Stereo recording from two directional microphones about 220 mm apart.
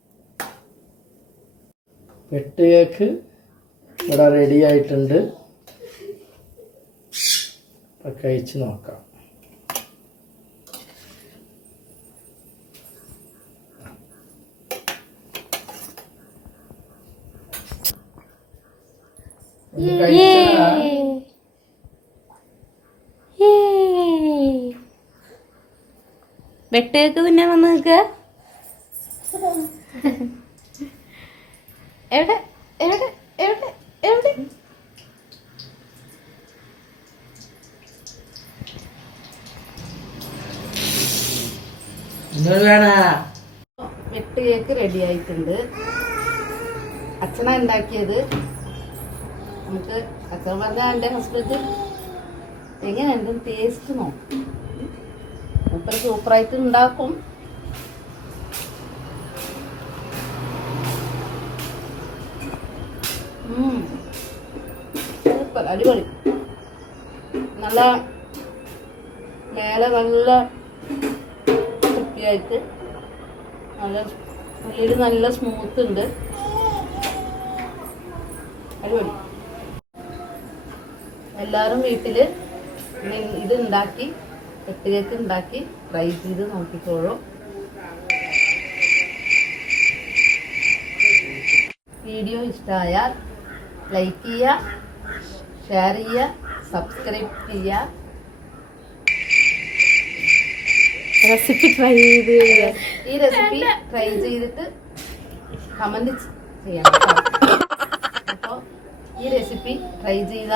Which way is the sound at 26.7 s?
Centre (ahead or behind).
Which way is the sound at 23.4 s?
5° right (ahead or behind).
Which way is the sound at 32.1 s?
10° left (ahead or behind).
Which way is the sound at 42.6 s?
50° right (ahead or behind).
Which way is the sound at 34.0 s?
15° left (ahead or behind).